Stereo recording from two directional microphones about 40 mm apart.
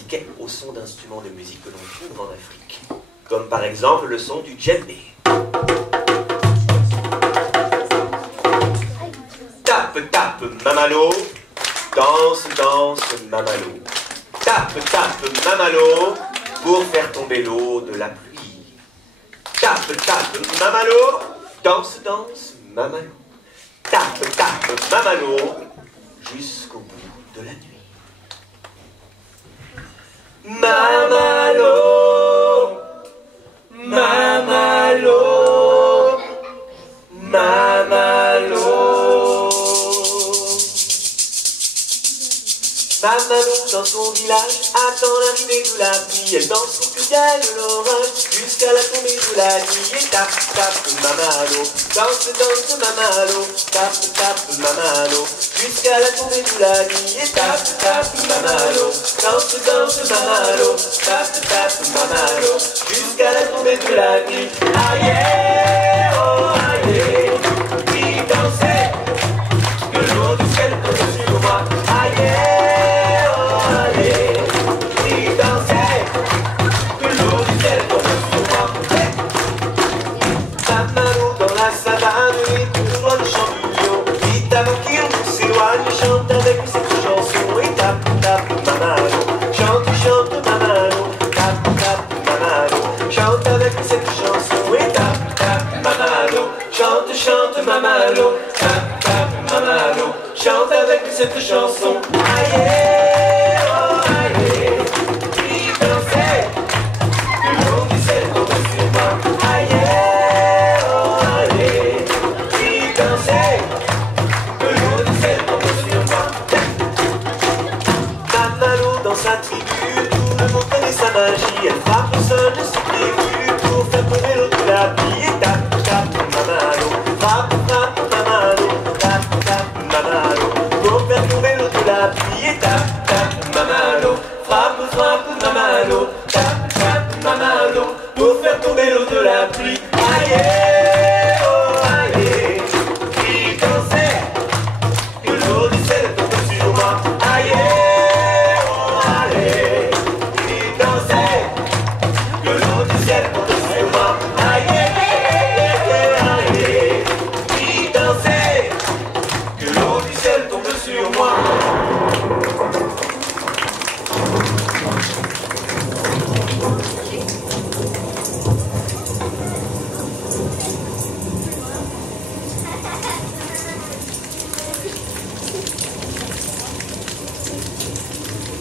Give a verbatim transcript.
au son d'instruments de musique que l'on trouve en Afrique, comme par exemple le son du djembé. Tape, tape, mamalo, danse, danse, mamalo. Tape, tape, mamalo, pour faire tomber l'eau de la pluie. Tape, tape, mamalo, danse, danse, mamalo. Tape, tape, mamalo, jusqu'au bout de la nuit. Mamalo, mamalo, mamalo. Mamalo dans son village attend l'arrivée de la pluie. Elle danse pour que gagne l'orage jusqu'à la tombée de la nuit. Et tape, tape, mamalo, danse, danse, mamalo. Tape, tape, mamalo, jusqu'à la tombée de la nuit. Et tape, tape, mamalo, danse, danse, mamalo. Tape, tape, mamalo, jusqu'à la tombée de la nuit. Aïe, oh aïe, oui, dansez, que l'eau du ciel tombe sur moi. Aïe. Chante avec cette chanson et tape, tape, mamalo. Chante, chante, mamalo. Tape, tape, mamalo. Chante avec cette chanson et tape, tape, mamalo. Chante, chante, mamalo. Tape, tape, mamalo. Chante avec cette chanson. Aïe, oh aïe, oui, dansez, que l'eau du ciel tombe sur moi. Aïe, oh aïe, oui, dansez, que l'eau du ciel tombe sur moi. Mamalo dans sa tribu, tout le monde connaît sa magie. Elle frappe au sol de ses prévus pour faire tomber l'eau de la pluie. Et tape, tape, mamalo. Frappe, frappe, mamalo. Tape, tape, mamalo. Pour faire tomber l'eau de la pluie. Et tape, tape, mamalo. Frappe, frappe, mamalo. Tape, tape, mamalo. Pour faire tomber l'eau de la pluie. Aïe, oh aïe, oui, dansez, que l'eau du ciel tombe sur moi. Aïe, oh aïe, oui, dansez, que l'eau du ciel tombe sur moi. Aïe, aïe, oui, dansez, que l'eau du ciel tombe sur moi.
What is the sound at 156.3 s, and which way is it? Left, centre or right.
Music, centre.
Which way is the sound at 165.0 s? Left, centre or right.
Centre.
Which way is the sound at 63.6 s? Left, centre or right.
Centre.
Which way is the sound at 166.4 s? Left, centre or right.
Centre.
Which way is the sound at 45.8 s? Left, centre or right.
Centre.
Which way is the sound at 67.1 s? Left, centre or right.
Centre.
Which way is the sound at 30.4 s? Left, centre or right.
Left.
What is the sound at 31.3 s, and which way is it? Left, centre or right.
Music, centre.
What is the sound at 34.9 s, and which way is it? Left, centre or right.
Male singing, right.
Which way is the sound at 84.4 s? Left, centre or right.
Left.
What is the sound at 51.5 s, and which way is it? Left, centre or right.
Music, centre.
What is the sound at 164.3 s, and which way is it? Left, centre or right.
Music, centre.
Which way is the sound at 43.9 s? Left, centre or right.
Centre.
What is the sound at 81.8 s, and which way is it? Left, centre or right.
Music, centre.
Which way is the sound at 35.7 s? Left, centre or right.
Centre.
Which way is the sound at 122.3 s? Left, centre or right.
Centre.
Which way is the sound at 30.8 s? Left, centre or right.
Centre.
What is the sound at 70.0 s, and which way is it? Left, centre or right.
Music, centre.